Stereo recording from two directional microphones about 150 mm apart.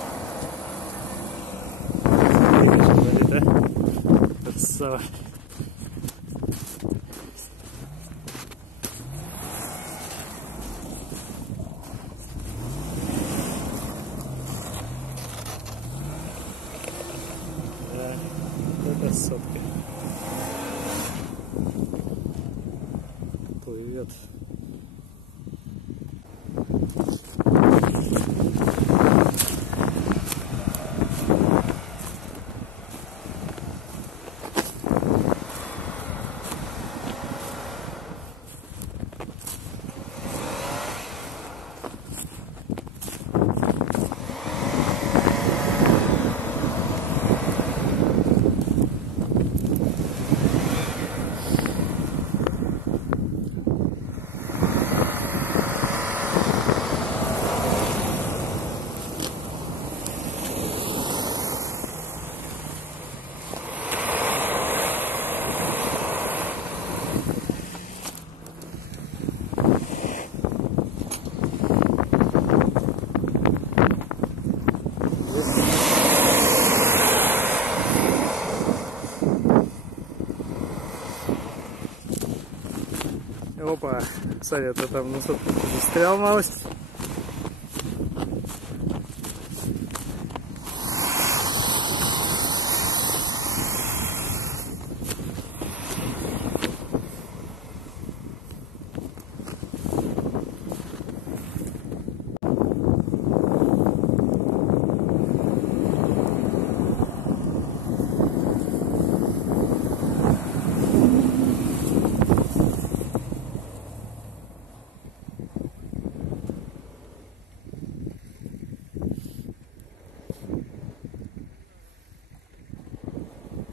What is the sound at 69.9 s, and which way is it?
Wind noise, 60° left (ahead or behind).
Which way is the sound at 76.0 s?
15° right (ahead or behind).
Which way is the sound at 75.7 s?
Centre (ahead or behind).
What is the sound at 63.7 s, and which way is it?
Vehicle, 10° right (ahead or behind).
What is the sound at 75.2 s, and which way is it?
Vehicle, 20° left (ahead or behind).